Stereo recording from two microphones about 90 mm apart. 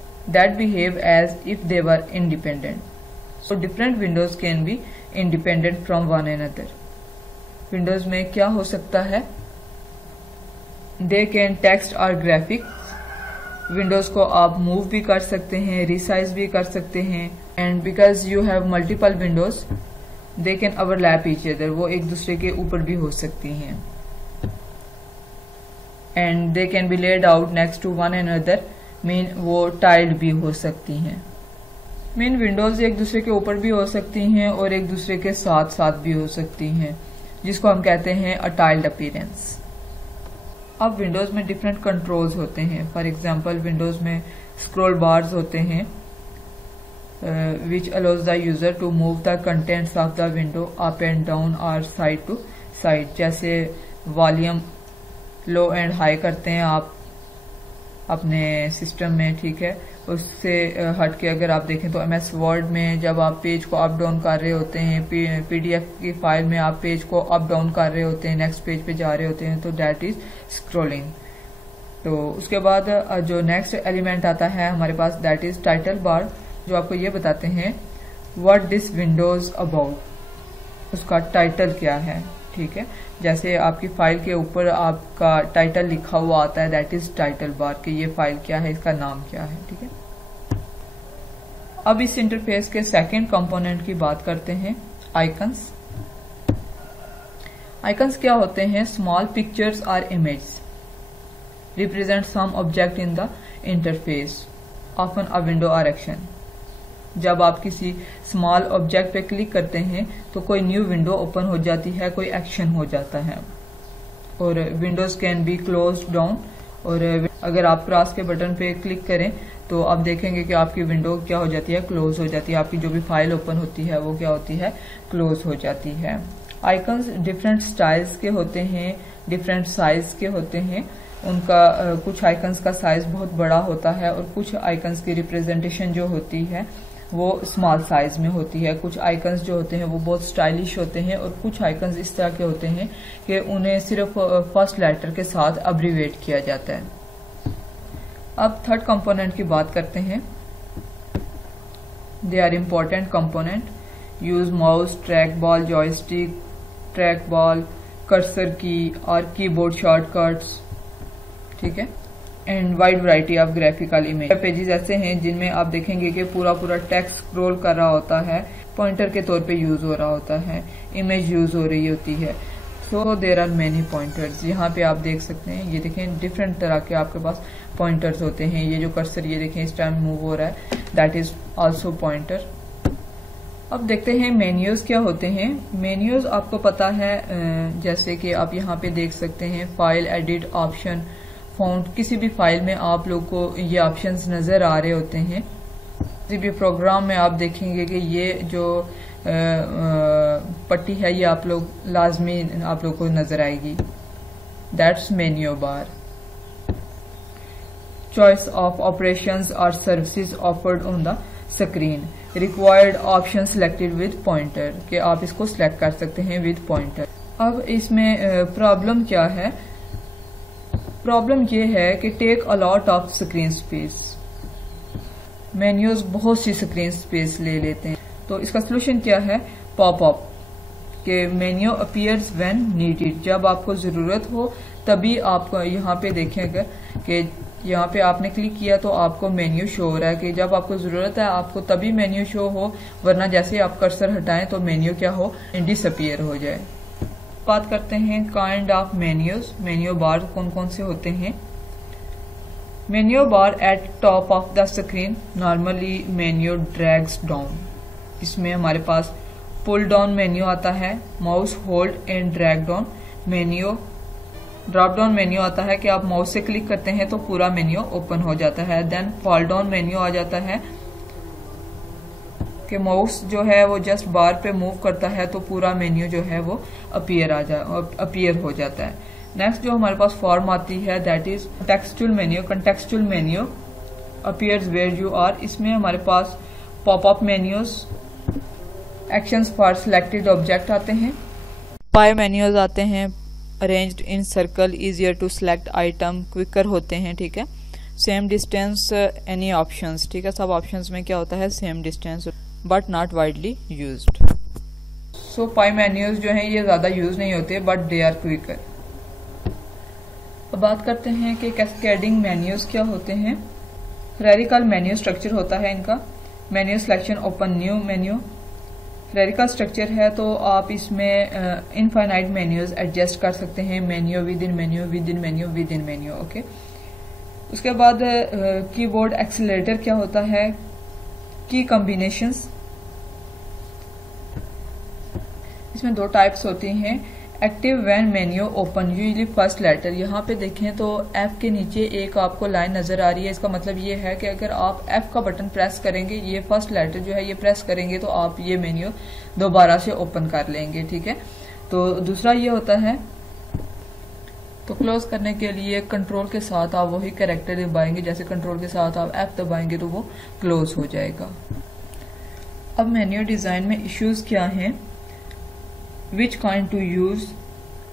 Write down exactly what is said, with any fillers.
that behave as if they were independent. So different windows can be independent from one another. Windows में क्या हो सकता है? They can text or graphics. Windows को आप move भी कर सकते हैं, resize भी कर सकते हैं, and because you have multiple windows, they can overlap each other. वो एक दूसरे के ऊपर भी हो सकती हैं. And they can be laid out next to one another. Mean वो tiled भी हो सकती हैं. मीन विंडोज एक दूसरे के ऊपर भी हो सकती हैं और एक दूसरे के साथ साथ भी हो सकती हैं, जिसको हम कहते हैं अ टाइल्ड अपीयरेंस. अब विंडोज में डिफरेंट कंट्रोल्स होते हैं. फॉर एग्जांपल विंडोज में स्क्रॉल बार्स होते हैं which allows the user to move the contents of the window up and down और साइड टू साइड. जैसे वॉल्यूम लो एंड हाई करते हैं आप अपने सिस्टम में, ठीक है. उससे हट के अगर आप देखें तो एम एस वर्ड में जब आप पेज को अप डाउन कर रहे होते हैं, पीडीएफ की फाइल में आप पेज को अप डाउन कर रहे होते हैं, नेक्स्ट पेज पे जा रहे होते हैं, तो दैट इज स्क्रॉलिंग. तो उसके बाद जो नेक्स्ट एलिमेंट आता है हमारे पास, दैट इज टाइटल बार, जो आपको ये बताते हैं व्हाट दिस विंडोज अबाउट, उसका टाइटल क्या है, ठीक है. जैसे आपकी फाइल के ऊपर आपका टाइटल लिखा हुआ आता है, दैट इज टाइटल बार, कि ये फाइल क्या है, इसका नाम क्या है, ठीक है. अब इस इंटरफेस के सेकंड कंपोनेंट की बात करते हैं, आइकन्स. आइकन्स क्या होते हैं? स्मॉल पिक्चर्स और image represent some object in the interface, often a window और एक्शन. जब आप किसी स्मॉल ऑब्जेक्ट पे क्लिक करते हैं तो कोई न्यू विंडो ओपन हो जाती है, कोई एक्शन हो जाता है. और Windows can be closed down, और अगर आप क्रॉस के बटन पे क्लिक करें तो आप देखेंगे कि आपकी विंडो क्या हो जाती है, क्लोज हो जाती है. आपकी जो भी फाइल ओपन होती है वो क्या होती है, क्लोज हो जाती है. आइकन्स डिफरेंट स्टाइल्स के होते हैं, डिफरेंट साइज के होते हैं. उनका कुछ आइकन्स का साइज बहुत बड़ा होता है और कुछ आइकन्स की रिप्रेजेंटेशन जो होती है वो स्मॉल साइज में होती है. कुछ आइकन्स जो होते हैं वो बहुत स्टाइलिश होते हैं और कुछ आइकन्स इस तरह के होते हैं कि उन्हें सिर्फ फर्स्ट लेटर के साथ अब्रीविएट किया जाता है. अब थर्ड कंपोनेंट की बात करते हैं. They are important component. Use mouse, track ball, joystick, track ball, cursor की और कीबोर्ड शॉर्टकट्स, ठीक है. And wide variety of graphical image. Pages ऐसे हैं जिनमें आप देखेंगे कि पूरा पूरा टेक्स्ट स्क्रॉल कर रहा होता है, पॉइंटर के तौर पे यूज हो रहा होता है, इमेज यूज हो रही होती है. So there are many pointers. यहाँ पे आप देख सकते हैं, ये देखें डिफरेंट तरह के आपके पास पॉइंटर्स होते हैं. ये जो कर्सर ये देखें इस टाइम मूव हो रहा है, दैट इज ऑल्सो पॉइंटर. अब देखते हैं मेन्यूज क्या होते हैं. मेन्यूज आपको पता है, जैसे कि आप यहाँ पे देख सकते हैं फाइल, एडिट, ऑप्शन, फाउंड. किसी भी फाइल में आप लोग को ये ऑप्शंस नजर आ रहे होते हैं. किसी भी प्रोग्राम में आप देखेंगे कि ये जो आ, आ, पट्टी है ये आप लोग लाजमी आप लोग को नजर आएगी। That's menu bar. Choice of operations और services offered on the screen. Required option selected with pointer, कि आप इसको सिलेक्ट कर सकते हैं विद पॉइंटर। अब इसमें प्रॉब्लम क्या है? प्रॉब्लम ये है कि take a lot of screen space. Menus बहुत सी स्क्रीन स्पेस ले लेते हैं, तो इसका सोल्यूशन क्या है? पॉपअप, कि मेन्यू अपीयर्स व्हेन नीडेड, जब आपको जरूरत हो तभी आप यहाँ पे देखेंगे कि यहाँ पे आपने क्लिक किया तो आपको मेन्यू शो हो रहा है कि जब आपको जरूरत है आपको तभी मेन्यू शो हो, वरना जैसे आप कर्सर हटाएं तो मेन्यू क्या हो, डिसअपीयर हो जाए। बात करते हैं kind of menus. Menu bar कौन कौन से होते हैं? Menu bar eight top of the screen, normally menu drags down. इसमें हमारे पास पुल डाउन मेन्यू आता है, mouse hold and drag down menu. Drop down menu आता है कि आप माउस से क्लिक करते हैं तो पूरा मेन्यू ओपन हो जाता है। देन फॉल डाउन मेन्यू आ जाता है कि माउस जो है वो जस्ट बार पे मूव करता है तो पूरा मेन्यू जो है वो अपीयर आ जा अपीयर हो जाता है। नेक्स्ट जो हमारे पास फॉर्म आती है that is contextual menu. Contextual menu appears where you are. इसमें हमारे पास popup menus, actions for selected object आते हैं, पाई मेन्यूज आते हैं, arranged in circle, easier to select item, quicker होते हैं, ठीक है। सेम डिस्टेंस, एनी ऑप्शंस, ठीक है। सब ऑप्शंस में क्या होता है? Same distance, but not widely used. So pi menus जो हैं ये ज्यादा यूज नहीं होते बट दे आर क्विकर। अब बात करते हैं कि कैस्केडिंग मेन्यूज क्या होते हैं। हेरारिकल मेन्यू स्ट्रक्चर होता है इनका। Menu selection, open new menu. Hierarchical structure है तो आप इसमें इनफाइनाइट मेन्यूज एडजस्ट कर सकते हैं, menu with in menu with in menu with in menu, okay. उसके बाद कीबोर्ड एक्सेलरेटर क्या होता है? की कॉम्बिनेशंस। इसमें दो टाइप्स होती हैं। Active when menu open, usually first letter. यहाँ पे देखें तो एफ के नीचे एक आपको लाइन नजर आ रही है। इसका मतलब ये है कि अगर आप एफ का बटन प्रेस करेंगे, ये फर्स्ट लेटर जो है ये प्रेस करेंगे तो आप ये मेन्यू दोबारा से ओपन कर लेंगे, ठीक है। तो दूसरा ये होता है, तो क्लोज करने के लिए कंट्रोल के साथ आप वही कैरेक्टर दबाएंगे, जैसे कंट्रोल के साथ आप एफ दबाएंगे तो वो क्लोज हो जाएगा। अब मेन्यू डिजाइन में इश्यूज क्या हैं? Which kind to use,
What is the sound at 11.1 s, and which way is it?
A man's voice, 15° left (ahead or behind).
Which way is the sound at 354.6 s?
5° left (ahead or behind).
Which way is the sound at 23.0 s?
15° left (ahead or behind).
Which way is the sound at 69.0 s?
10° left (ahead or behind).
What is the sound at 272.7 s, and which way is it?
Speech, 10° left (ahead or behind).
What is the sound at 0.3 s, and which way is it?
A man's voice, 15° left (ahead or behind).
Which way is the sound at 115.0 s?
15° left (ahead or behind).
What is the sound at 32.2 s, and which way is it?
A man's voice, 15° left (ahead or behind).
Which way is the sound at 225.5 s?
15° left (ahead or behind).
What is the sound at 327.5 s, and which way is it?
A woman's voice, 15° left (ahead or behind).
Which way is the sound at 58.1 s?
15° left (ahead or behind).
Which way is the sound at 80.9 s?
15° left (ahead or behind).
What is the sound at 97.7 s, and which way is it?
Speech, 15° left (ahead or behind).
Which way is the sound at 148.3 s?
15° left (ahead or behind).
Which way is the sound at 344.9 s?
5° left (ahead or behind).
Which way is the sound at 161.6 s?
15° left (ahead or behind).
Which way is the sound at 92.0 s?
15° left (ahead or behind).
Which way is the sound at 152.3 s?
15° left (ahead or behind).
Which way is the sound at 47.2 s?
15° left (ahead or behind).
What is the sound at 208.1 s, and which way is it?
Speech, 15° left (ahead or behind).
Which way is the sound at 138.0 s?
15° left (ahead or behind).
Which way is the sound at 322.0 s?
10° left (ahead or behind).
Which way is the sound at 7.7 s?
15° left (ahead or behind).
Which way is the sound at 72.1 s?
15° left (ahead or behind).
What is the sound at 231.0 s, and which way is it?
Speech, 15° left (ahead or behind).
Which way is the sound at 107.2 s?
15° left (ahead or behind).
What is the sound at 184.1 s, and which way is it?
A woman's voice, 15° left (ahead or behind).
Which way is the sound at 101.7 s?
15° left (ahead or behind).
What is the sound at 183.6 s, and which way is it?
Speech, 15° left (ahead or behind).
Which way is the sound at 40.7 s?
15° left (ahead or behind).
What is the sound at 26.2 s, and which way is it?
A man's voice, 10° left (ahead or behind).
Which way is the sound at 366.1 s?
5° left (ahead or behind).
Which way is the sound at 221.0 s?
15° left (ahead or behind).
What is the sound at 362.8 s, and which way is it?
Speech, 5° left (ahead or behind).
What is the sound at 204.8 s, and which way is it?
A woman's voice, 15° left (ahead or behind).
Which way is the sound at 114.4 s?
10° left (ahead or behind).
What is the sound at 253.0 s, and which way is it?
Speech, 10° left (ahead or behind).